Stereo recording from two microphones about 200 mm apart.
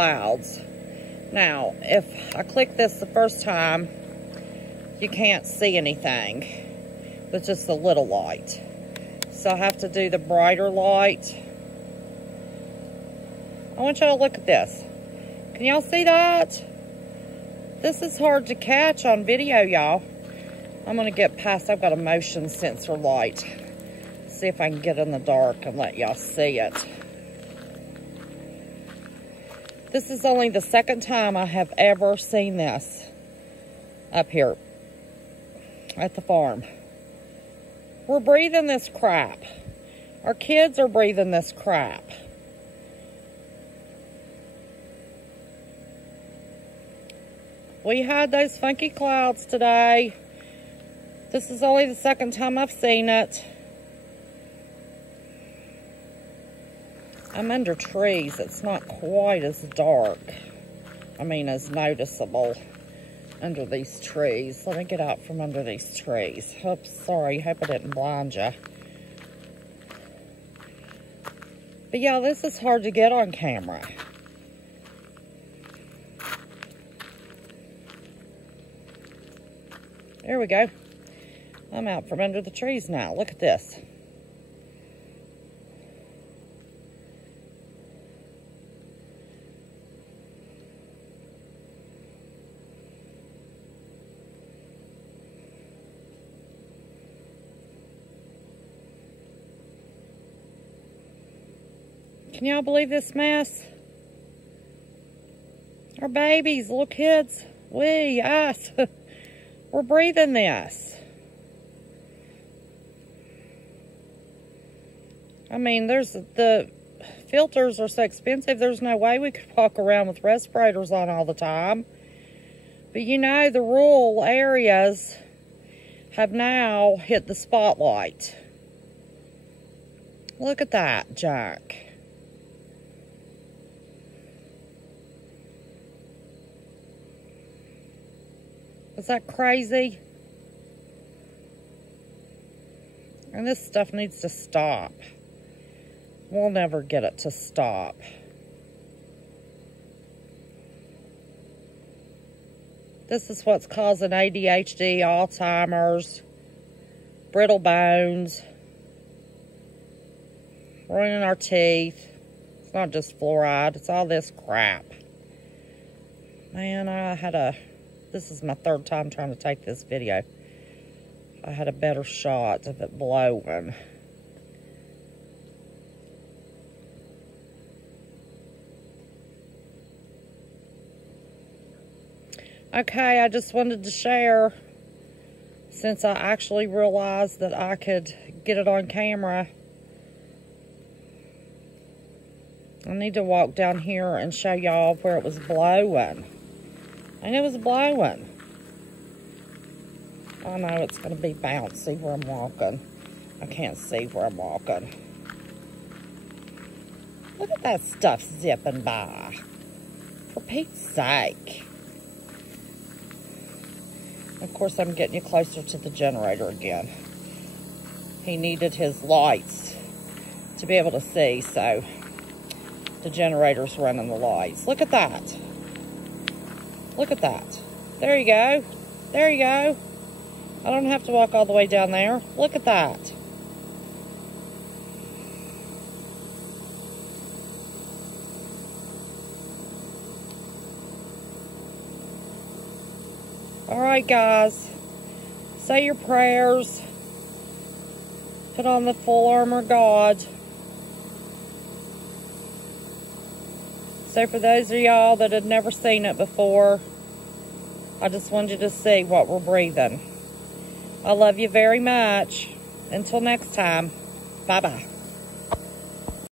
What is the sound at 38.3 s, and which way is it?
Speech, 10° left (ahead or behind).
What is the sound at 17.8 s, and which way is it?
Speech, 10° left (ahead or behind).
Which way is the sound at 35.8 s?
10° left (ahead or behind).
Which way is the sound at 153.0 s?
10° left (ahead or behind).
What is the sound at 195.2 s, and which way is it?
Speech, centre (ahead or behind).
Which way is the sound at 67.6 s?
Centre (ahead or behind).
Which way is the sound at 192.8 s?
10° left (ahead or behind).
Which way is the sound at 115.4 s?
5° left (ahead or behind).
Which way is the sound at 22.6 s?
10° left (ahead or behind).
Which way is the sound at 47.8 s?
10° left (ahead or behind).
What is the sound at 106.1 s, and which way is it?
Speech, 5° left (ahead or behind).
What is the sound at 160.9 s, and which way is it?
Speech, 5° left (ahead or behind).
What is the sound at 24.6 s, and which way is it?
Speech, 5° left (ahead or behind).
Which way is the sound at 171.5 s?
5° left (ahead or behind).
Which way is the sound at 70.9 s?
5° left (ahead or behind).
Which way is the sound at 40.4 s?
10° left (ahead or behind).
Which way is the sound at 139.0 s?
10° left (ahead or behind).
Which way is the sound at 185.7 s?
10° left (ahead or behind).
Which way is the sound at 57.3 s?
5° left (ahead or behind).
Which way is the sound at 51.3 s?
10° left (ahead or behind).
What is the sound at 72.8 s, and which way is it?
Speech, 10° left (ahead or behind).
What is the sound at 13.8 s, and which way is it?
Speech, 10° left (ahead or behind).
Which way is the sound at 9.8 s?
10° left (ahead or behind).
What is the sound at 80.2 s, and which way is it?
Speech, 35° right (ahead or behind).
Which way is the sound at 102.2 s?
10° left (ahead or behind).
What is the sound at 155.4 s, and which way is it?
Speech, 5° left (ahead or behind).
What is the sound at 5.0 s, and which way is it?
Speech, 10° left (ahead or behind).